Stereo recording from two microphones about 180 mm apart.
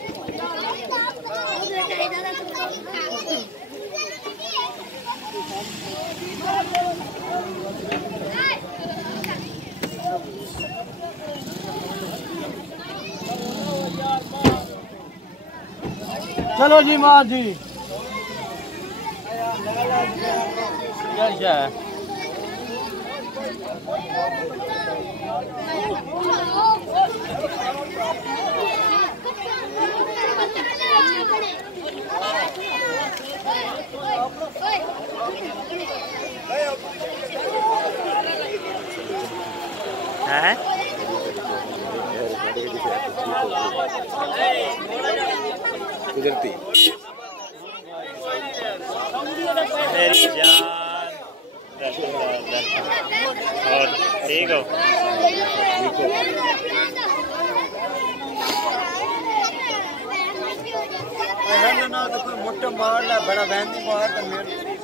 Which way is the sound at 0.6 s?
25° left (ahead or behind).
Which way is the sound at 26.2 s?
55° left (ahead or behind).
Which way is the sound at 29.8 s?
55° left (ahead or behind).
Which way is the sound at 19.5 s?
45° left (ahead or behind).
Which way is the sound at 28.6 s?
55° left (ahead or behind).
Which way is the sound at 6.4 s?
35° left (ahead or behind).